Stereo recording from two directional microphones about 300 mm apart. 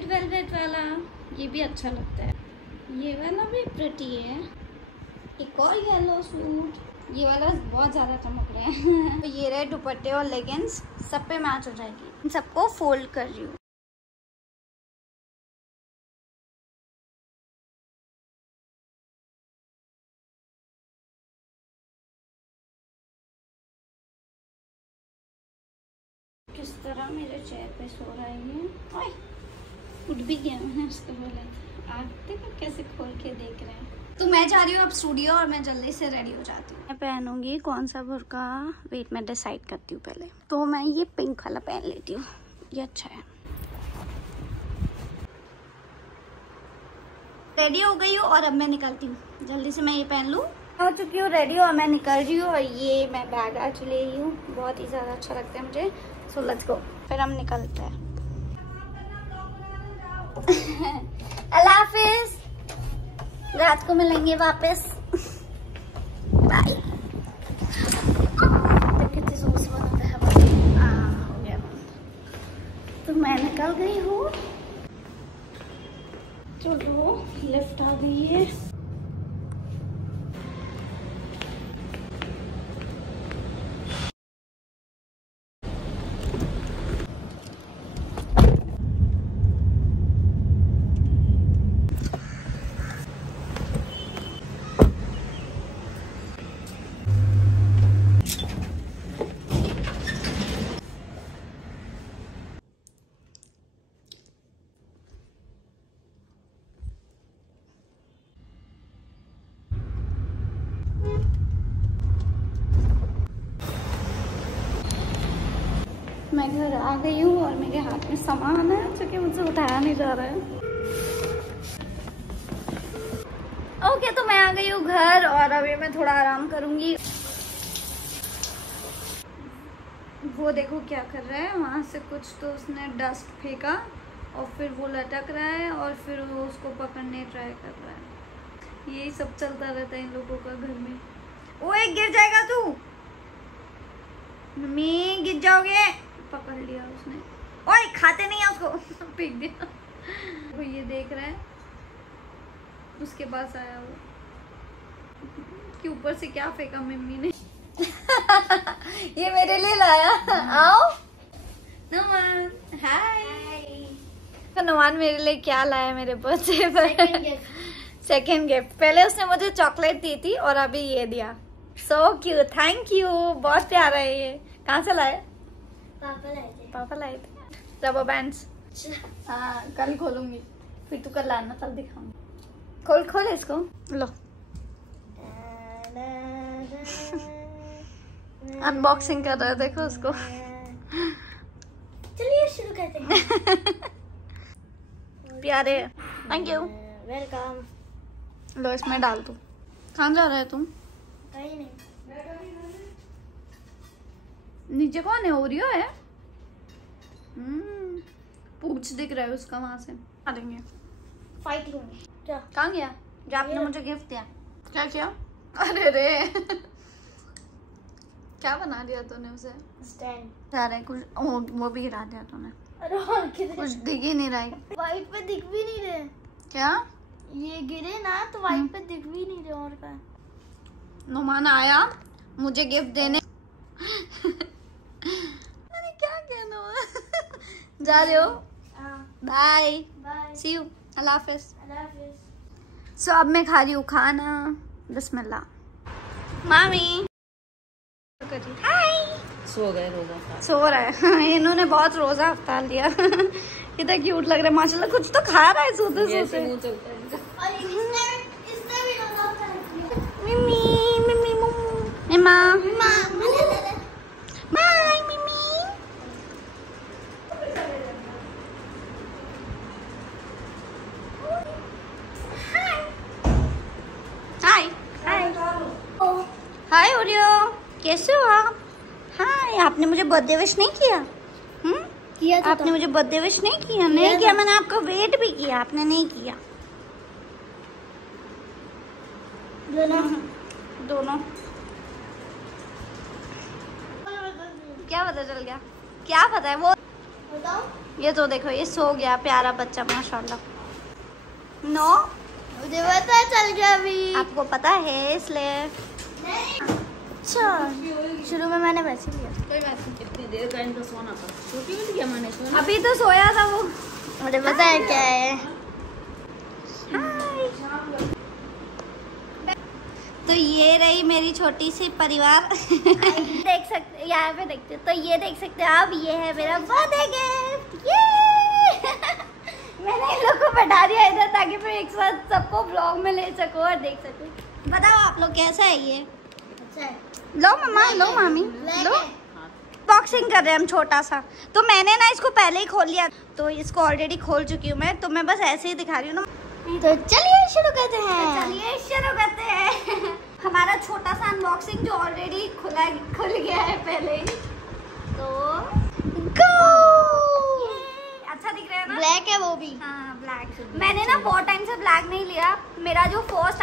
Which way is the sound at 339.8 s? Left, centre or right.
Centre.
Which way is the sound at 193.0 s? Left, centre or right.
Centre.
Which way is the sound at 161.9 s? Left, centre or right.
Right.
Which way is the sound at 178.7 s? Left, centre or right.
Centre.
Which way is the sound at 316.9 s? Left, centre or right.
Centre.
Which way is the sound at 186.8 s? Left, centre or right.
Centre.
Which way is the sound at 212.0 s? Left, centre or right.
Centre.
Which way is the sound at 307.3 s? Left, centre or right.
Centre.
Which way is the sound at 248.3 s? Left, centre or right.
Centre.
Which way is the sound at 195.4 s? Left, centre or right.
Centre.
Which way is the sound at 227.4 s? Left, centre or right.
Centre.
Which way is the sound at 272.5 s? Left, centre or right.
Centre.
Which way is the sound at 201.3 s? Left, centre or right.
Centre.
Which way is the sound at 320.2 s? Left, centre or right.
Right.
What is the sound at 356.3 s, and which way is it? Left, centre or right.
Wail, centre.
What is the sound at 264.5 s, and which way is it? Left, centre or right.
Cat, centre.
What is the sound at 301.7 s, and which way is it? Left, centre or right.
A child's voice, centre.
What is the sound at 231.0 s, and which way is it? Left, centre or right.
A child's voice, centre.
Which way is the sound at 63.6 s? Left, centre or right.
Centre.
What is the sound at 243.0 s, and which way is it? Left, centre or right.
A child's voice, centre.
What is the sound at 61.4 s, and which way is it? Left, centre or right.
A woman's voice, centre.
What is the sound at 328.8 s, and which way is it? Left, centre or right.
Speech, centre.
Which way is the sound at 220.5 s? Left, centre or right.
Centre.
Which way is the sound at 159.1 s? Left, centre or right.
Centre.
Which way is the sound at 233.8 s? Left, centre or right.
Centre.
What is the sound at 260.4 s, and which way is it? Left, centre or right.
Synthetic singing, centre.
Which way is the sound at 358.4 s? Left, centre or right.
Centre.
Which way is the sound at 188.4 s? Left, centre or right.
Centre.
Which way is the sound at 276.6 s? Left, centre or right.
Centre.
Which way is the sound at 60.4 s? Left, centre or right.
Centre.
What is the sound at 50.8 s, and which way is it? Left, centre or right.
A woman's voice, centre.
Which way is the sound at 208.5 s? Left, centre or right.
Centre.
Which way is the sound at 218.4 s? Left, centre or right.
Centre.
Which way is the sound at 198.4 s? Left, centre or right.
Centre.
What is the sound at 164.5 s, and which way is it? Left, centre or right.
A woman's voice, centre.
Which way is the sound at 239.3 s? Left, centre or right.
Centre.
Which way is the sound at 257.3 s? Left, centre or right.
Centre.